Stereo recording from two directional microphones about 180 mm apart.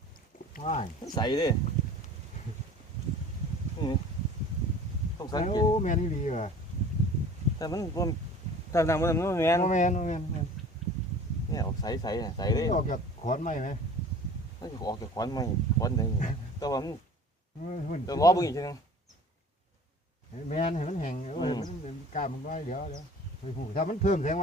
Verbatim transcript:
ว้ายใส่ดิต้องใส่โอ้แม่นี่ดีว่ะแต่มันมันแต่หนังมันมันแม่นแม่นแม่นเนี่ยออกใส่ใส่ใส่ดิออกจากขอนไม้ไหมไม่ออกจากขอนไม้ขอนได้แต่ว่ามันตัวง้อบึ้งอีกทีนึงแม่นเห็นมันแห้งเออมันกล้ามันไว้เดี๋ยวเดี๋ยวถ้ามันเพิ่มแสง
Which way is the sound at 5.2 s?
25° left (ahead or behind).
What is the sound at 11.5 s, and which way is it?
Speech, 20° left (ahead or behind).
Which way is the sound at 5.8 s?
40° left (ahead or behind).